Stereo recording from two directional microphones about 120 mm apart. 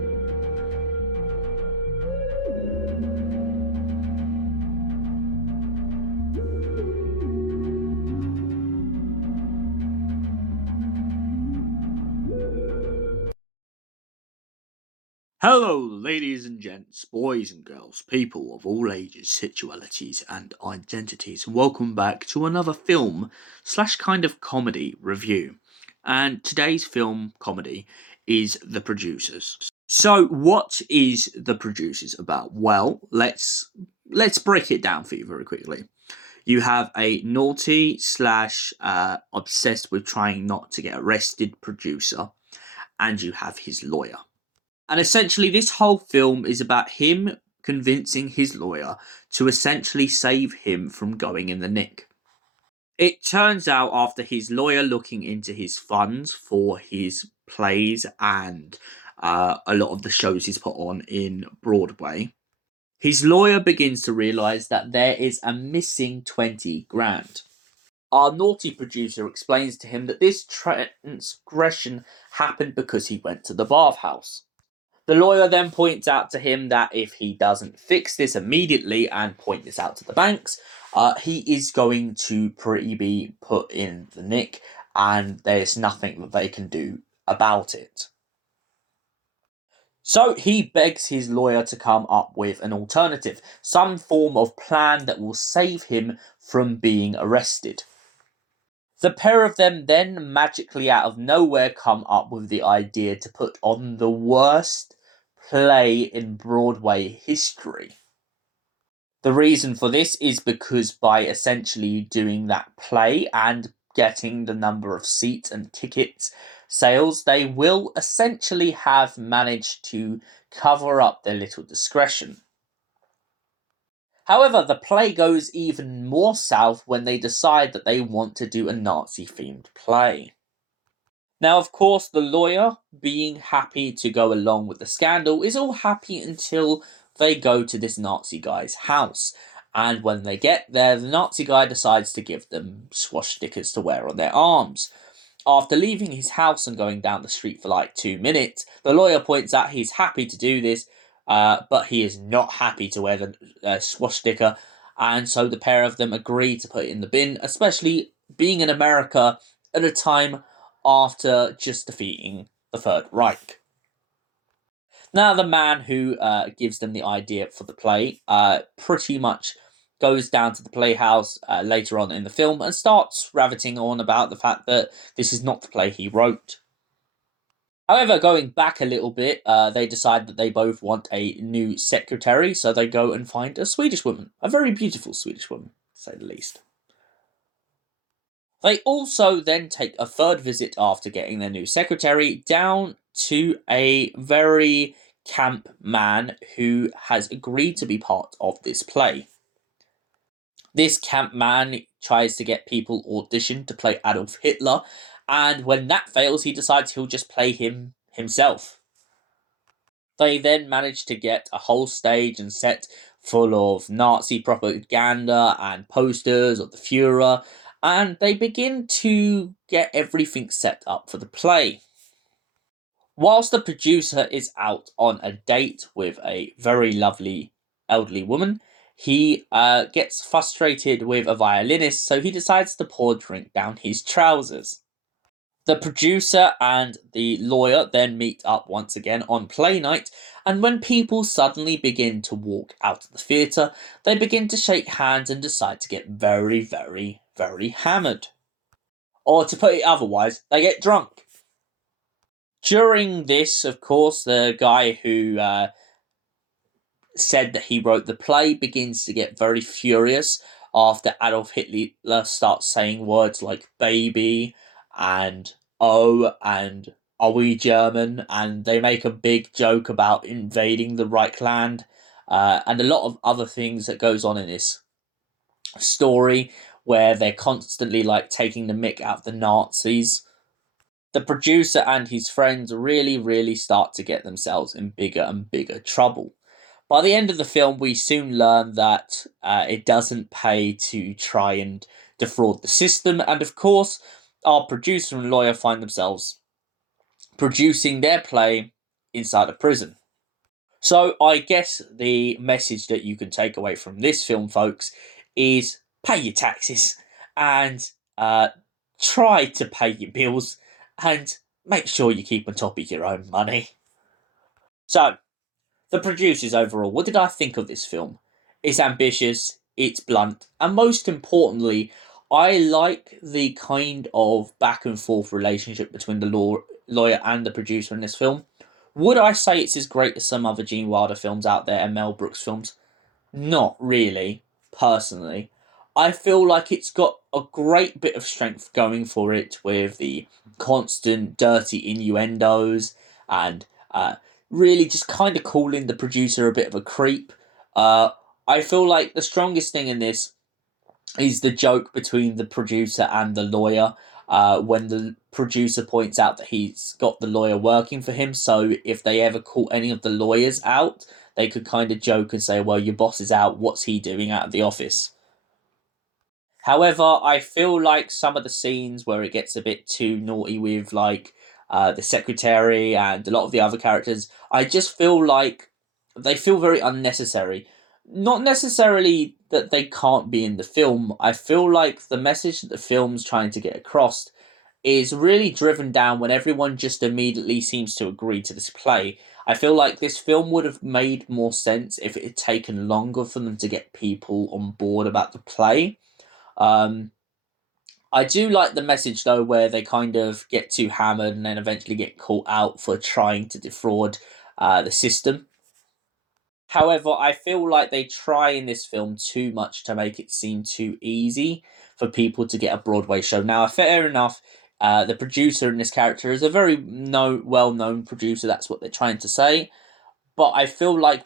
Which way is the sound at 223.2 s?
45° right (ahead or behind).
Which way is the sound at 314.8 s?
50° right (ahead or behind).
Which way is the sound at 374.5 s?
50° right (ahead or behind).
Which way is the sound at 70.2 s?
35° right (ahead or behind).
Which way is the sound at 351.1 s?
45° right (ahead or behind).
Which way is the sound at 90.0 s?
45° right (ahead or behind).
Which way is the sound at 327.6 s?
50° right (ahead or behind).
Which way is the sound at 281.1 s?
50° right (ahead or behind).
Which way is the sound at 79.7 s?
30° right (ahead or behind).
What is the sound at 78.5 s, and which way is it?
Speech, 20° right (ahead or behind).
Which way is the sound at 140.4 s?
45° right (ahead or behind).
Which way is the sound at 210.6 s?
50° right (ahead or behind).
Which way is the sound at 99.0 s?
40° right (ahead or behind).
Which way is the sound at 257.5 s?
45° right (ahead or behind).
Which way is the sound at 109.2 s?
40° right (ahead or behind).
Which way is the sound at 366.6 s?
50° right (ahead or behind).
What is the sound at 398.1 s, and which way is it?
Speech, 50° right (ahead or behind).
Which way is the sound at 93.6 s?
35° right (ahead or behind).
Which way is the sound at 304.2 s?
50° right (ahead or behind).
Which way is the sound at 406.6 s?
50° right (ahead or behind).